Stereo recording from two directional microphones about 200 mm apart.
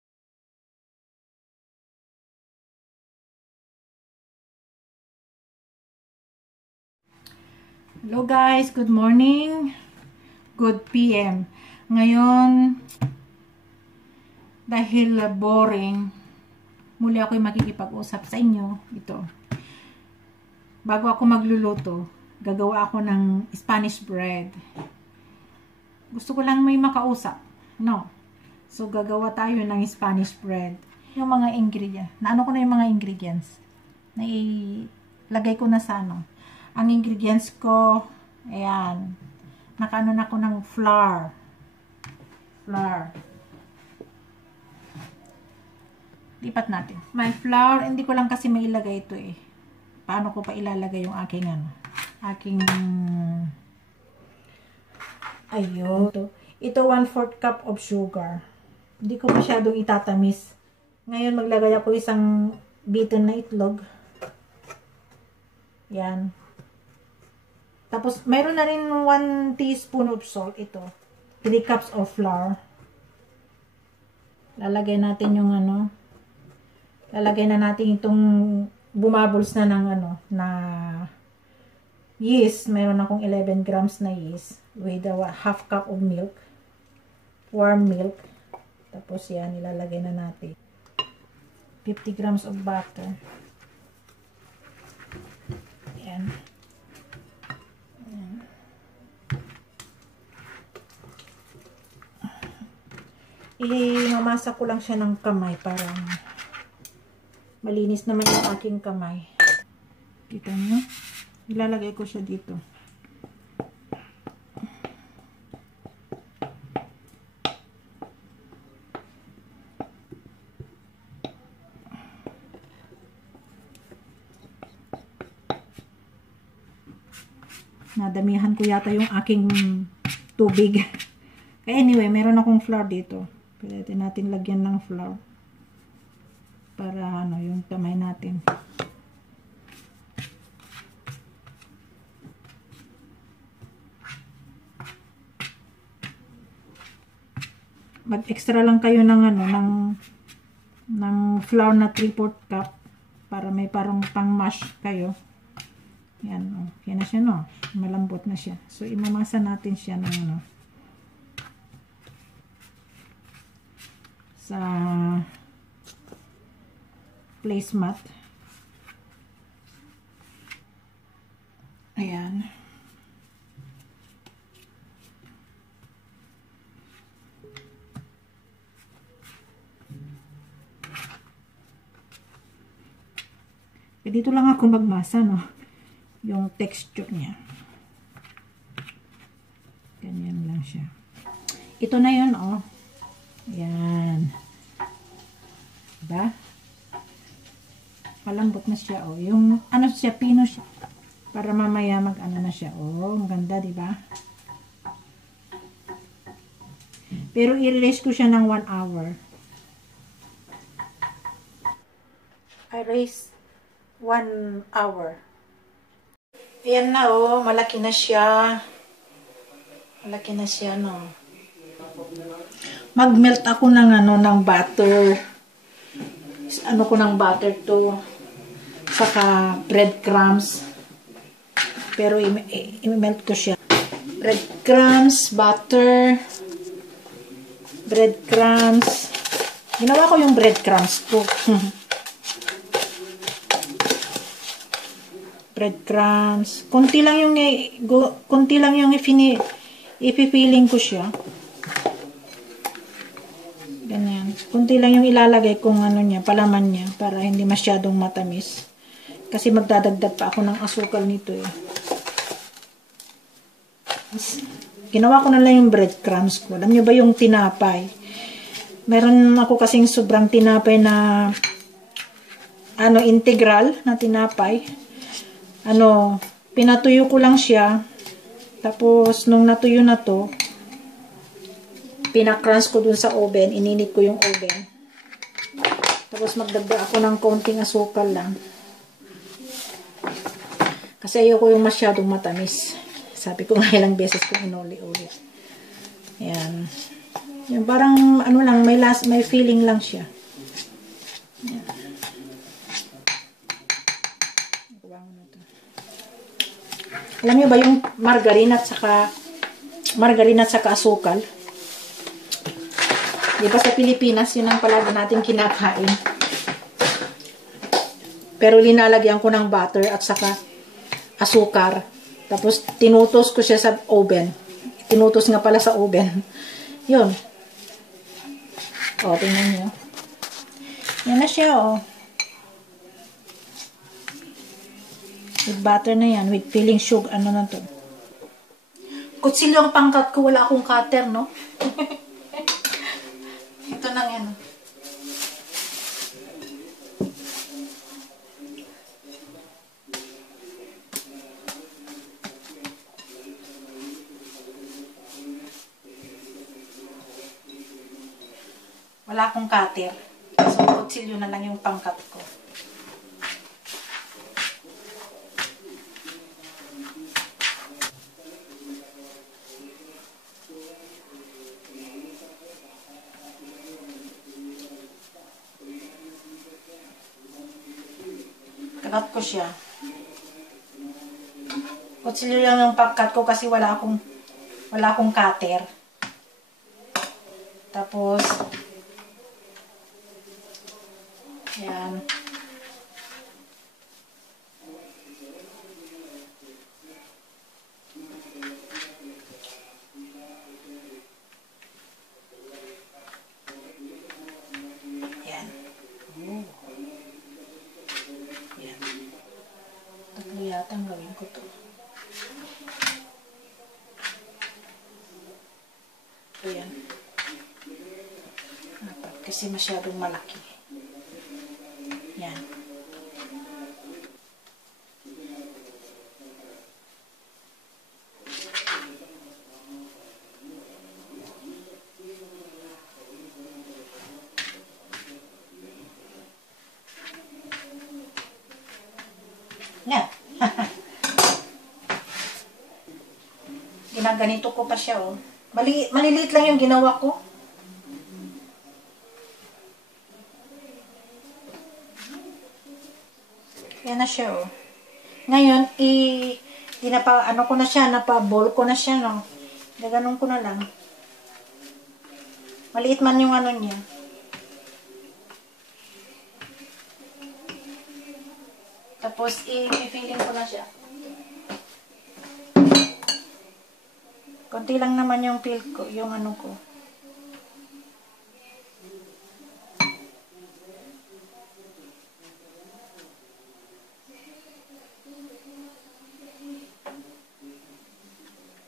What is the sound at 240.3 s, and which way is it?
A woman's voice, centre (ahead or behind).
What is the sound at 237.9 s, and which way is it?
A woman's voice, 5° left (ahead or behind).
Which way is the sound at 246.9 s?
Centre (ahead or behind).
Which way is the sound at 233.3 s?
Centre (ahead or behind).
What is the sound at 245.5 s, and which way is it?
Speech, 40° left (ahead or behind).